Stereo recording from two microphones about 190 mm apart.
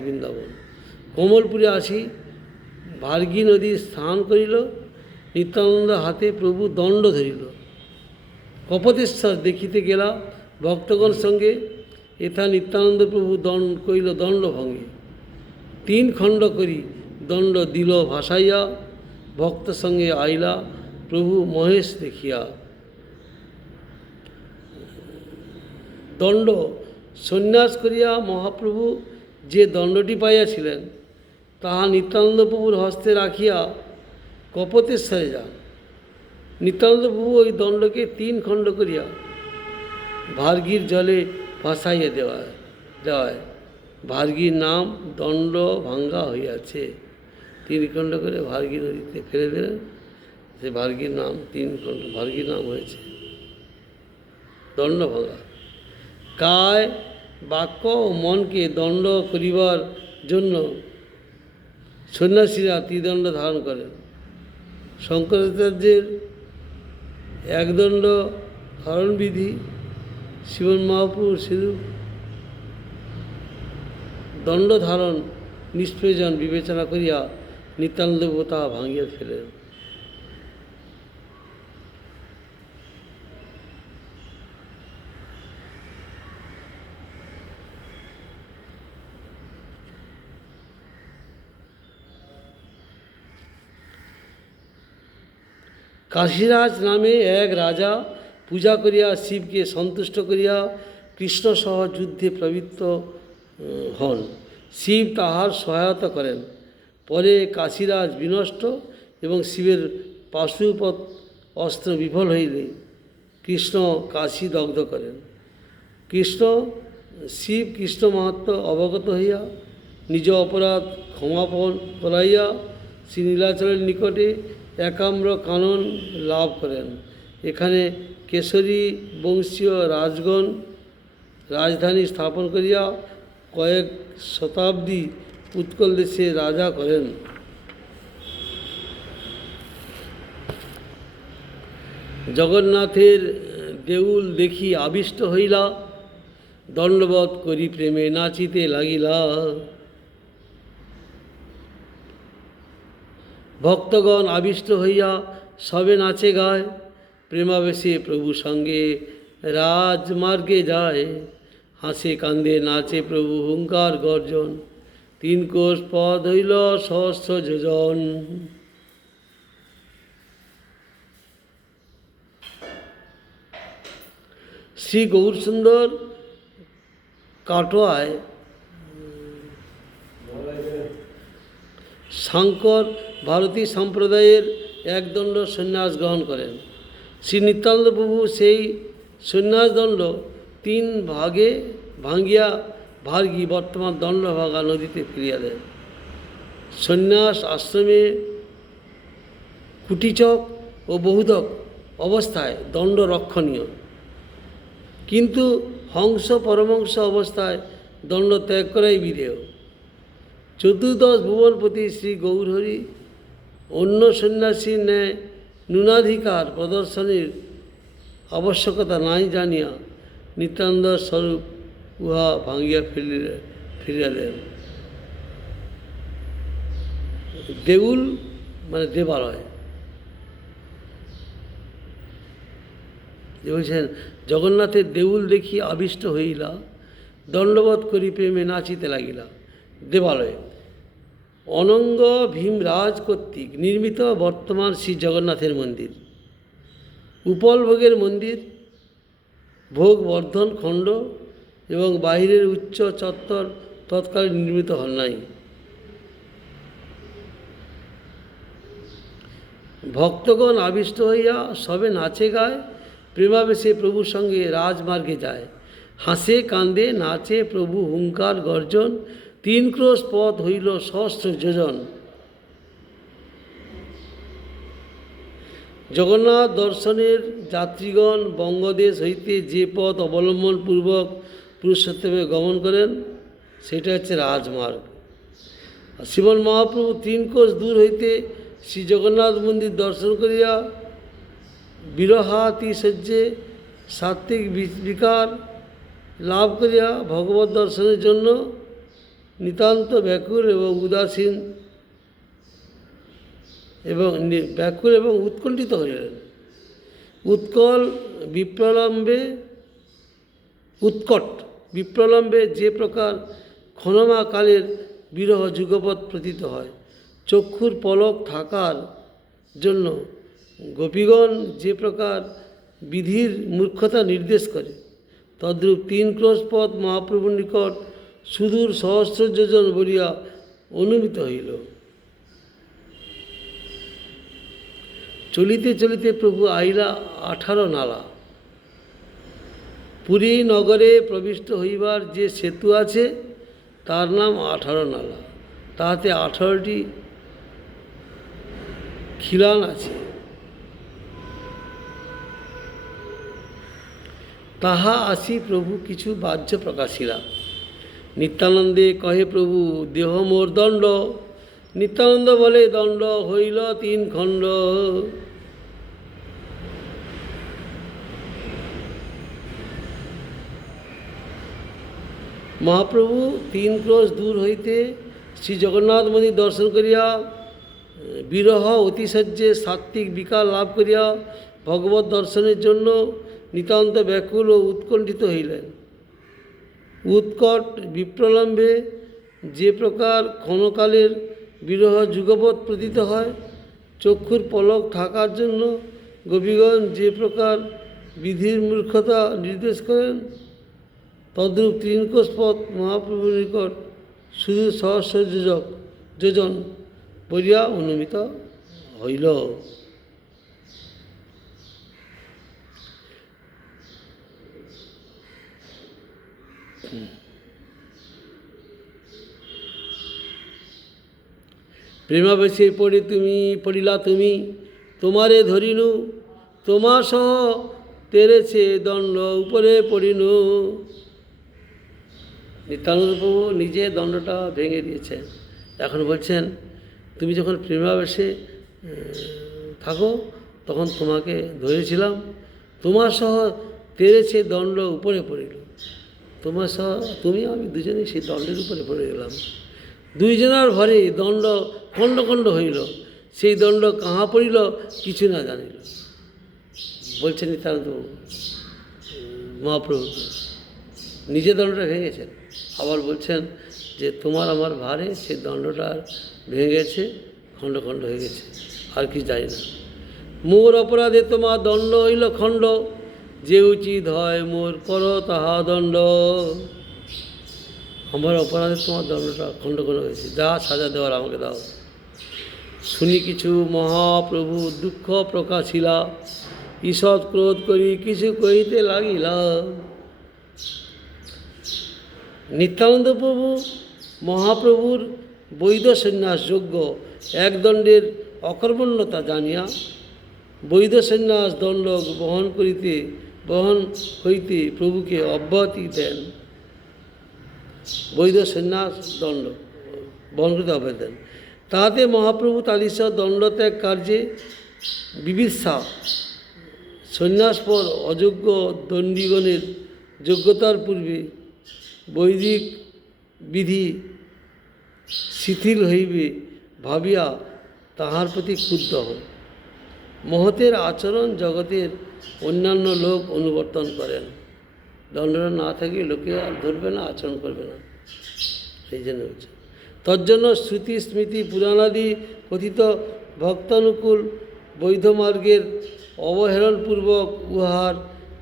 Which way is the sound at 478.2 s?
20° left (ahead or behind).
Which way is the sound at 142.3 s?
25° left (ahead or behind).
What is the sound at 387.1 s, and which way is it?
A man's voice, 20° left (ahead or behind).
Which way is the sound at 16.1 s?
25° left (ahead or behind).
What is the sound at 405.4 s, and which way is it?
Mantra, 20° left (ahead or behind).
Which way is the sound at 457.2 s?
25° left (ahead or behind).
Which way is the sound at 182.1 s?
25° left (ahead or behind).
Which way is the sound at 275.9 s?
20° left (ahead or behind).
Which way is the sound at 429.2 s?
25° left (ahead or behind).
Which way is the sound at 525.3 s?
20° left (ahead or behind).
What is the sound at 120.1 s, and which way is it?
A man's voice, 25° left (ahead or behind).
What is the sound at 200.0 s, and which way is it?
A man's voice, 25° left (ahead or behind).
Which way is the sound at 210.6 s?
25° left (ahead or behind).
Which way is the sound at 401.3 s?
20° left (ahead or behind).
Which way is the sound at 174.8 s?
20° left (ahead or behind).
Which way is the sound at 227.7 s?
20° left (ahead or behind).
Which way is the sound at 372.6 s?
20° left (ahead or behind).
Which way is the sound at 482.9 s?
20° left (ahead or behind).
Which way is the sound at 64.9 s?
20° left (ahead or behind).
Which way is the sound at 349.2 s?
25° left (ahead or behind).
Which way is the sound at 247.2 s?
20° left (ahead or behind).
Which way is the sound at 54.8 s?
25° left (ahead or behind).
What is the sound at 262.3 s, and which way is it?
Mantra, 25° left (ahead or behind).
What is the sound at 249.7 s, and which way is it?
A man's voice, 25° left (ahead or behind).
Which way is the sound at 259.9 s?
25° left (ahead or behind).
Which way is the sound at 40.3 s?
25° left (ahead or behind).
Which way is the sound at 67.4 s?
20° left (ahead or behind).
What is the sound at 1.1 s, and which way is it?
A man's voice, 25° left (ahead or behind).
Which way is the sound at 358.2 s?
25° left (ahead or behind).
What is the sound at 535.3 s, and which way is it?
A man's voice, 25° left (ahead or behind).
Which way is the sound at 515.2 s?
20° left (ahead or behind).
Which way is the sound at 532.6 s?
20° left (ahead or behind).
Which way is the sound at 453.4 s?
25° left (ahead or behind).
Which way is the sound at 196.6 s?
25° left (ahead or behind).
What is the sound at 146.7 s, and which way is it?
A man's voice, 25° left (ahead or behind).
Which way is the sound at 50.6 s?
25° left (ahead or behind).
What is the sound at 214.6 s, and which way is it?
A man's voice, 20° left (ahead or behind).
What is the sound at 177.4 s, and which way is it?
A man's voice, 20° left (ahead or behind).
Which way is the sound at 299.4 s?
20° left (ahead or behind).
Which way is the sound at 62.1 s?
20° left (ahead or behind).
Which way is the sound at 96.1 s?
20° left (ahead or behind).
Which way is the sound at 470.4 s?
25° left (ahead or behind).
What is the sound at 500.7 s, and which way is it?
A man's voice, 20° left (ahead or behind).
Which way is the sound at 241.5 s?
20° left (ahead or behind).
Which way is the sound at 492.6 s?
20° left (ahead or behind).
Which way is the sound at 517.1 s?
20° left (ahead or behind).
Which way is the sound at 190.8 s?
25° left (ahead or behind).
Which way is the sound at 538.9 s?
20° left (ahead or behind).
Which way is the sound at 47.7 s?
25° left (ahead or behind).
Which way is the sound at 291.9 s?
20° left (ahead or behind).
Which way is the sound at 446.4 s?
25° left (ahead or behind).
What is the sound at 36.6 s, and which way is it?
A man's voice, 20° left (ahead or behind).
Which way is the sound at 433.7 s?
20° left (ahead or behind).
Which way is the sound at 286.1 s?
20° left (ahead or behind).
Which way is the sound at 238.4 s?
25° left (ahead or behind).